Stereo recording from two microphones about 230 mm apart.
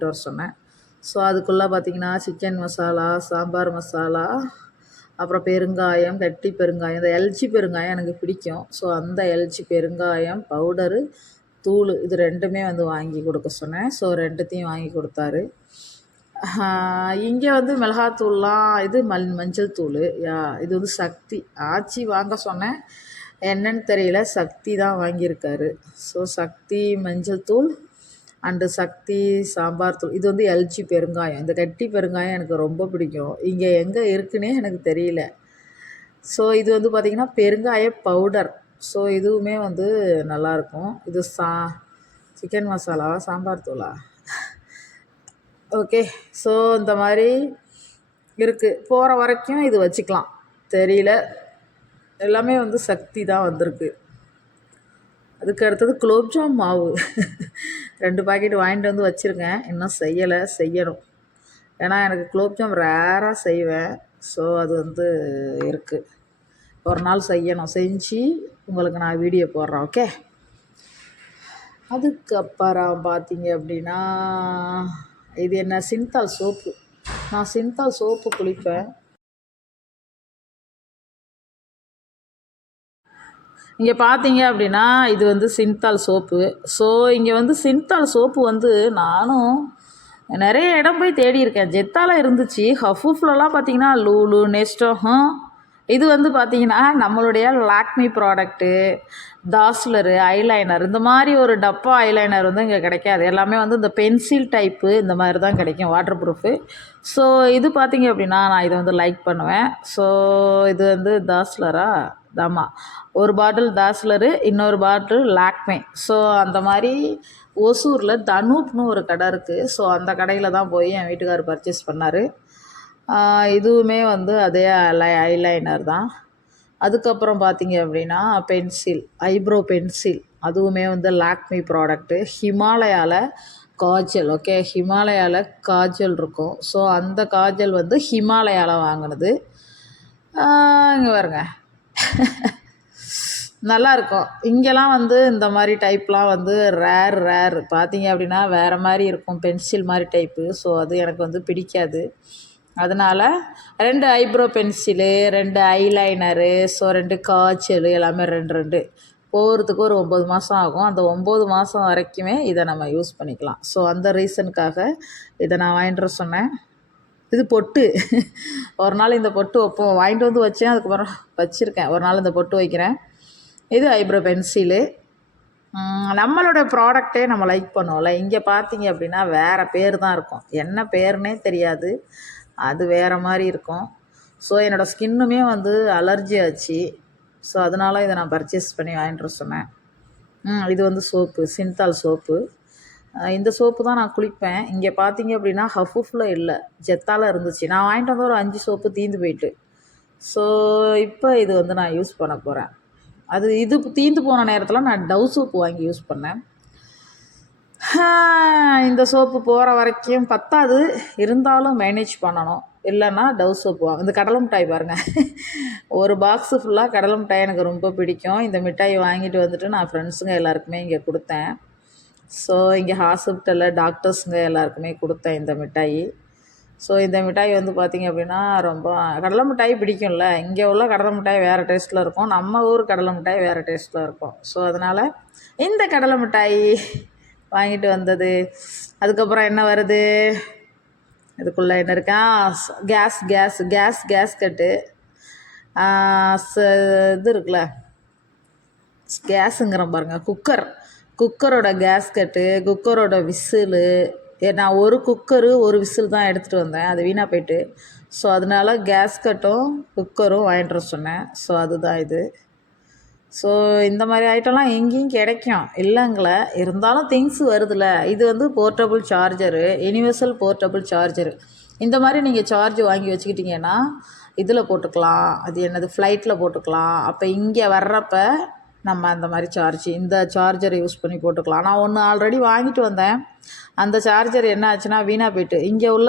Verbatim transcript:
கூப்பிட்டு வர சொன்னேன். ஸோ அதுக்குள்ளே பார்த்திங்கன்னா சிக்கன் மசாலா, சாம்பார் மசாலா, அப்புறம் பெருங்காயம், கட்டி பெருங்காயம், இந்த எல்ஜி பெருங்காயம் எனக்கு பிடிக்கும். ஸோ அந்த எல்ஜி பெருங்காயம் பவுடரு, தூள் இது ரெண்டுமே வந்து வாங்கி கொடுக்க சொன்னேன். ஸோ ரெண்டுத்தையும் வாங்கி கொடுத்தாரு. இங்கே வந்து மிளகாத்தூள்லாம் இது மல் மஞ்சள் தூள் யா இது வந்து சக்தி ஆச்சி வாங்க சொன்னேன், என்னன்னு தெரியல, சக்தி தான் வாங்கியிருக்காரு. ஸோ சக்தி மஞ்சள் தூள் அண்டு சக்தி சாம்பார் தூள், இது வந்து எல்ஜி பெருங்காயம். இந்த கட்டி பெருங்காயம் எனக்கு ரொம்ப பிடிக்கும். இங்கே எங்கே இருக்குன்னே எனக்கு தெரியல. ஸோ இது வந்து பார்த்திங்கன்னா பெருங்காய பவுடர். ஸோ இதுவுமே வந்து நல்லாயிருக்கும். இது சா சிக்கன் மசாலாவா சாம்பார் தூளா ஓகே. ஸோ இந்த மாதிரி இருக்குது. போகிற வரைக்கும் இது வச்சுக்கலாம், தெரியல. எல்லாமே வந்து சக்தி தான் வந்திருக்கு. அதுக்கு அடுத்தது குலோப்ஜாம் மாவு ரெண்டு பாக்கெட் வாங்கிட்டு வந்து வச்சுருக்கேன், இன்னும் செய்யலை, செய்யணும். ஏன்னா எனக்கு குலோப்ஜாம் ரேராக செய்வேன். ஸோ அது வந்து இருக்குது, ஒரு நாள் செய்யணும். செஞ்சு உங்களுக்கு நான் வீடியோ போடுறேன். ஓகே. அதுக்கப்புறம் பார்த்தீங்க அப்படின்னா இது என்ன சிந்தால் சோப்பு. நான் சிந்தால் சோப்பு குளிப்பேன். இங்கே பார்த்தீங்க அப்படின்னா இது வந்து சிந்தால் சோப்பு. ஸோ இங்கே வந்து சிந்தால் சோப்பு வந்து நானும் நிறைய இடம் போய் தேடி இருக்கேன். ஜெத்தால இருந்துச்சு, ஹஃபூஃப்லலாம் பார்த்தீங்கன்னா லூலு, நெஸ்டோஹம். இது வந்து பார்த்திங்கன்னா நம்மளுடைய லாக்மி ப்ராடக்ட்டு, டாஸ்லரு, ஐலைனர், இந்த மாதிரி ஒரு டப்பா ஐலைனர் வந்து இங்கே கிடைக்காது. எல்லாமே வந்து இந்த பென்சில் டைப்பு இந்த மாதிரி தான் கிடைக்கும், வாட்டர் ப்ரூஃபு. ஸோ இது பார்த்திங்க அப்படின்னா நான் இதை வந்து லைக் பண்ணுவேன். ஸோ இது வந்து டாஸ்லரா தாமா, ஒரு பாட்டில் டாஸ்லரு, இன்னொரு பாட்டில் லாக்மே. ஸோ அந்த மாதிரி ஓசூரில் தனூப்னு ஒரு கடை இருக்குது. ஸோ அந்த கடையில் தான் போய் என் வீட்டுக்காரர் பர்ச்சேஸ் பண்ணார். இதுவுமே வந்து அதே ஐ ஐலைனர் தான். அதுக்கப்புறம் பார்த்திங்க அப்படின்னா பென்சில், ஐப்ரோ பென்சில், அதுவுமே வந்து லாக்மி ப்ராடக்ட்டு. ஹிமாலயாவில் காஜல், ஓகே, ஹிமாலயாவில் காஜல் இருக்கும். ஸோ அந்த காஜல் வந்து ஹிமாலயாவில் வாங்கினது. இங்கே பாருங்க நல்லாயிருக்கும். இங்கெல்லாம் வந்து இந்த மாதிரி டைப்லாம் வந்து ரேர் ரேர் பார்த்திங்க அப்படின்னா வேறு மாதிரி இருக்கும், பென்சில் மாதிரி டைப்பு. ஸோ அது எனக்கு வந்து பிடிக்காது. அதனால் ரெண்டு ஐப்ரோ பென்சிலு, ரெண்டு ஐலைனரு, ஸோ ரெண்டு காய்ச்சல், எல்லாமே ரெண்டு ரெண்டு போகிறதுக்கு ஒரு ஒம்பது மாதம் ஆகும். அந்த ஒம்பது மாதம் வரைக்குமே இதை நம்ம யூஸ் பண்ணிக்கலாம். ஸோ அந்த ரீசனுக்காக இதை நான் வாங்கிட்டு சொன்னேன். இது பொட்டு, ஒரு நாள் இந்த பொட்டு வைப்போம், வாங்கிட்டு வந்து வச்சேன், அதுக்கப்புறம் வச்சுருக்கேன், ஒரு நாள் இந்த பொட்டு வைக்கிறேன். இது ஐப்ரோ பென்சிலு. நம்மளோட ப்ராடக்டே நம்ம லைக் பண்ணுவோம்ல. இங்கே பார்த்தீங்க அப்படின்னா வேறு பேர் தான் இருக்கும், என்ன பேர்னே தெரியாது, அது வேறு மாதிரி இருக்கும். ஸோ என்னோடய ஸ்கின்னுமே வந்து அலர்ஜி ஆச்சு. ஸோ அதனால் இதை நான் பர்ச்சேஸ் பண்ணி வாங்கிட்டு சொன்னேன். இது வந்து சோப்பு, சிந்தால் சோப்பு. இந்த சோப்பு தான் நான் குளிப்பேன். இங்கே பார்த்தீங்க அப்படின்னா ஹஃபூஃபில் இல்லை, ஜெத்தால் இருந்துச்சு. நான் வாங்கிட்டு வந்து ஒரு அஞ்சு சோப்பு தீந்து போயிட்டு. ஸோ இப்போ இது வந்து நான் யூஸ் பண்ண போகிறேன். அது இது தீந்து போன நேரத்தில் நான் டவ் சோப்பு வாங்கி யூஸ் பண்ணேன். இந்த சோப்பு போகிற வரைக்கும் பத்தாது, இருந்தாலும் மேனேஜ் பண்ணணும். இல்லைன்னா டவ் சோப்பு வாங்க. இந்த கடலை மிட்டாய் பாருங்கள், ஒரு பாக்ஸு ஃபுல்லாக கடலை மிட்டாய் எனக்கு ரொம்ப பிடிக்கும். இந்த மிட்டாய் வாங்கிட்டு வந்துட்டு நான் ஃப்ரெண்ட்ஸுங்க எல்லாருக்குமே இங்கே கொடுத்தேன். ஸோ இங்கே ஹாஸ்பிட்டலில் டாக்டர்ஸுங்க எல்லாருக்குமே கொடுத்தேன் இந்த மிட்டாய். ஸோ இந்த மிட்டாய் வந்து பார்த்திங்க அப்படின்னா ரொம்ப கடலை மிட்டாய் பிடிக்கும்ல. இங்கே உள்ள கடலை மிட்டாய் வேறு டேஸ்ட்டில் இருக்கும், நம்ம ஊர் கடலை மிட்டாய் வேறு டேஸ்ட்டில் இருக்கும். ஸோ அதனால் இந்த கடலை மிட்டாய் வாங்கிட்டு வந்தது. அதுக்கப்புறம் என்ன வருது, இதுக்குள்ளே என்ன இருக்கா, கேஸ் கேஸ் கேஸ் கேஸ் கட்டு இது இருக்குல்ல, கேஸுங்கிறோம் பாருங்கள், குக்கர், குக்கரோட கேஸ்கட்டு, குக்கரோட விசிலு. நான் ஒரு குக்கரு ஒரு விசில் தான் எடுத்துகிட்டு வந்தேன், அது வீணாக போயிட்டு. ஸோ அதனால கேஸ்கட்டும் குக்கரும் வாங்கிட்டு வர சொன்னேன். ஸோ அதுதான் இது. ஸோ இந்த மாதிரி ஐட்டம்லாம் எங்கேயும் கிடைக்கும் இல்லைங்களே, இருந்தாலும் திங்ஸ் வருதுல்ல. இது வந்து portable charger, universal portable charger. இந்த மாதிரி நீங்கள் சார்ஜ் வாங்கி வச்சுக்கிட்டிங்கன்னா இதில் போட்டுக்கலாம், அது என்னது ஃப்ளைட்டில் போட்டுக்கலாம். அப்போ இங்கே வர்றப்ப நம்ம அந்த மாதிரி சார்ஜ், இந்த சார்ஜரை யூஸ் பண்ணி போட்டுக்கலாம். நான் ஒன்று ஆல்ரெடி வாங்கிட்டு வந்தேன், அந்த சார்ஜர் என்ன ஆச்சுன்னா வீணாக போயிட்டு. இங்கே உள்ள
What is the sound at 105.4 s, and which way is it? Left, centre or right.
Speech, centre.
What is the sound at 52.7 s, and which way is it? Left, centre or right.
A woman's voice, centre.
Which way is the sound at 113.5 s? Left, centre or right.
Centre.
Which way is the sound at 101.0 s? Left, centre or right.
Centre.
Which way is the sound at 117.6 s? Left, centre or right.
Centre.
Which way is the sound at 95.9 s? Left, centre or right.
Centre.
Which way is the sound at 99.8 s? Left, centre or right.
Centre.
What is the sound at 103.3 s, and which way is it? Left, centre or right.
Speech, centre.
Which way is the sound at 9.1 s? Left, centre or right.
Centre.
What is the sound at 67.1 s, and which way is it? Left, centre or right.
Speech, centre.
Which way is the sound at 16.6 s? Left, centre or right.
Centre.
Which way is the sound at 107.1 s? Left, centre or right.
Centre.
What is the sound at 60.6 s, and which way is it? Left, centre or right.
A woman's voice, centre.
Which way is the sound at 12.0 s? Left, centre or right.
Centre.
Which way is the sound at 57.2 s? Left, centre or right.
Left.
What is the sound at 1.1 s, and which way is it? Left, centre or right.
Speech, centre.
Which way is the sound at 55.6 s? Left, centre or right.
Centre.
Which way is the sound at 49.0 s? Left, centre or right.
Centre.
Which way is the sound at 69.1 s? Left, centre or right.
Centre.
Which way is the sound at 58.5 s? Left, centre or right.
Centre.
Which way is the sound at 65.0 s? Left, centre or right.
Left.